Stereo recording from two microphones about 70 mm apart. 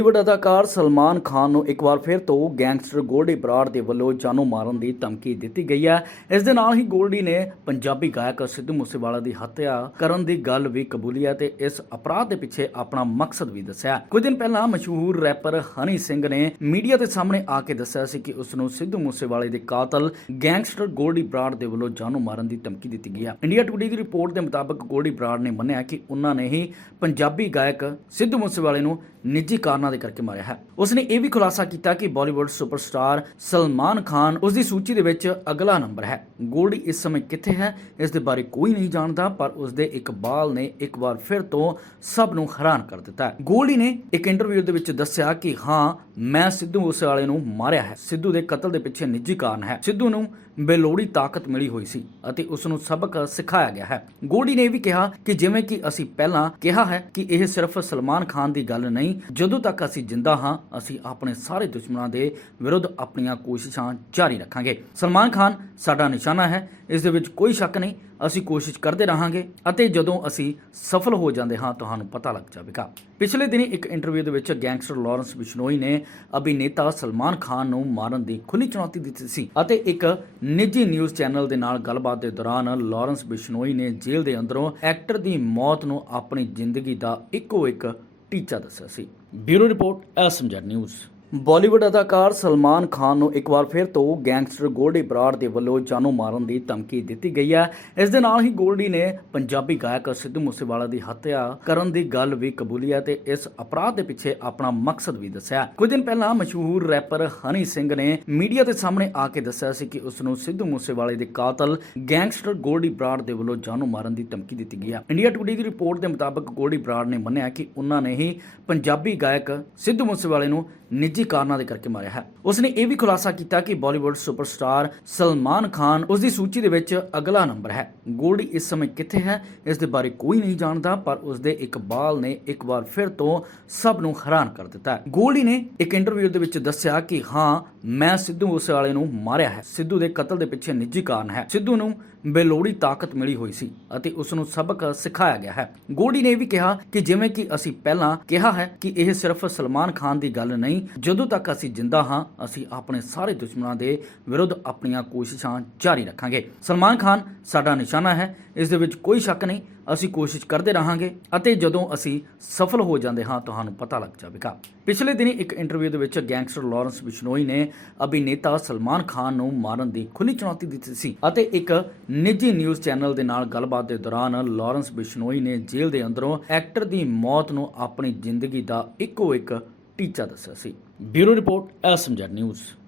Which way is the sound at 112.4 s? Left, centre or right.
Left.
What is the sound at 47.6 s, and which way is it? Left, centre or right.
A man's voice, left.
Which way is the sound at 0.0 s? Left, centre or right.
Left.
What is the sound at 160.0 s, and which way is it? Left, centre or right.
Speech, left.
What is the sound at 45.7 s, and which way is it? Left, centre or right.
A man's voice, left.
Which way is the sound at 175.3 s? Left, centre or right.
Left.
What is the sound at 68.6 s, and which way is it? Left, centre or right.
Speech, left.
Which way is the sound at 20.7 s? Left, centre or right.
Left.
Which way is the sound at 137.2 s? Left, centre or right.
Left.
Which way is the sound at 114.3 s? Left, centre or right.
Left.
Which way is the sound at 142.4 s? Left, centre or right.
Left.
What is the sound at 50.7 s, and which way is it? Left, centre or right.
A man's voice, left.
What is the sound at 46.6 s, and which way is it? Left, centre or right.
A man's voice, left.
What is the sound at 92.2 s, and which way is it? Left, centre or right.
Speech, left.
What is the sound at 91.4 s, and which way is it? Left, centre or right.
Speech, left.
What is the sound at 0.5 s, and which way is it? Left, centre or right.
Speech, left.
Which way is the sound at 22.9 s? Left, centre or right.
Left.